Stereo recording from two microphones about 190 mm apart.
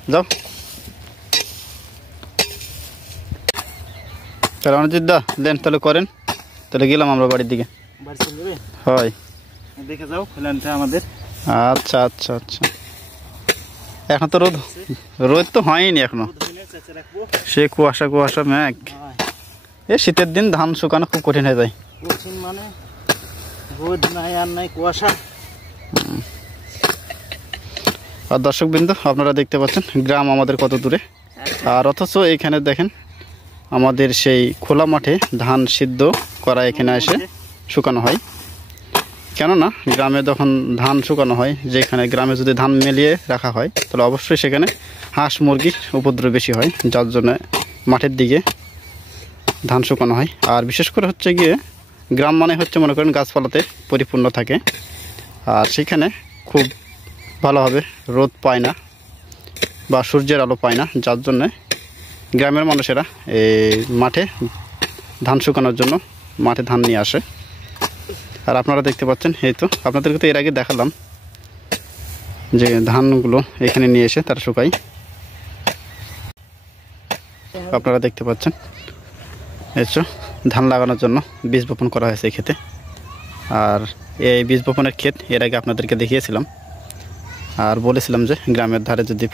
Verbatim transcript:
जाऊ তাহলে অনুজিৎ দা লেন তাহলে করেন তাহলে গেলাম আমরা বাড়ির দিকে বাড়ি চলে যাবে হয় দেখে যাও লেনটা আমাদের আচ্ছা আচ্ছা আচ্ছা এখন তো রোদ রোদ তো হয়নি এখনো সে কুয়াশা কুয়াশা মেঘ এই শীতের দিন ধান শুকানো খুব কঠিন হয়ে যায় কঠিন মানে রোদ নাই আর নাই কুয়াশা আর দর্শকবৃন্দ আপনারা দেখতে পাচ্ছেন গ্রাম আমাদের কত দূরে আর অথচ এইখানে দেখেন আমাদের সেই খোলা মাঠে ধান সিদ্ধ করা এখানে এসে শুকানো হয় কেননা গ্রামে যখন ধান শুকানো হয় যেখানে গ্রামে যদি ধান মেলিয়ে রাখা হয় তাহলে অবশ্যই সেখানে হাঁস মুরগির উপদ্রব বেশি হয় যার জন্য মাঠের দিকে ধান শুকানো হয় আর বিশেষ করে হচ্ছে গিয়ে গ্রাম মানে হচ্ছে মনে করেন গাছপালাতে পরিপূর্ণ থাকে আর সেখানে খুব ভালোভাবে রোদ পায় না বা সূর্যের আলো পায় না যার জন্য গ্রামের মানুষেরা এই মাঠে ধান শুকানোর জন্য মাঠে ধান নিয়ে আসে আর আপনারা দেখতে পাচ্ছেন এই তো আপনাদেরকে তো এর আগে দেখালাম যে ধানগুলো এখানে নিয়ে এসে তারা শুকায় আপনারা দেখতে পাচ্ছেন এই তো ধান লাগানোর জন্য বীজ বপন করা হয়েছে এই ক্ষেতে আর এই বীজ বপনের ক্ষেত এর আগে আপনাদেরকে দেখিয়েছিলাম আর বলেছিলাম যে গ্রামের ধারে যদি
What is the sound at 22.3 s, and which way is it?
Chop, 20° left (ahead or behind).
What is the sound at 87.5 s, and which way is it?
Speech, 5° right (ahead or behind).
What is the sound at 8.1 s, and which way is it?
Speech, 20° left (ahead or behind).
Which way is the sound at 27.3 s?
50° left (ahead or behind).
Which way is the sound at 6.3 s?
20° left (ahead or behind).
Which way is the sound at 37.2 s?
Centre (ahead or behind).